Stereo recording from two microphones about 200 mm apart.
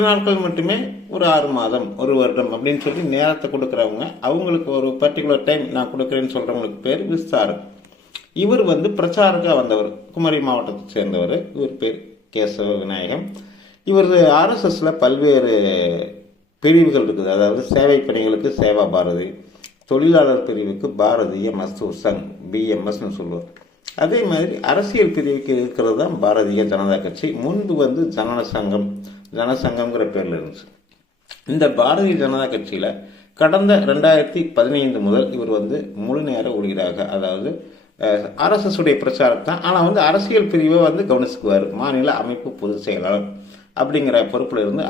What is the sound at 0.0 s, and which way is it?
A man's voice, 15° left (ahead or behind).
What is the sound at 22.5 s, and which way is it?
Speech, 15° left (ahead or behind).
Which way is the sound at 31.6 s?
20° left (ahead or behind).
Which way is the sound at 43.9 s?
20° left (ahead or behind).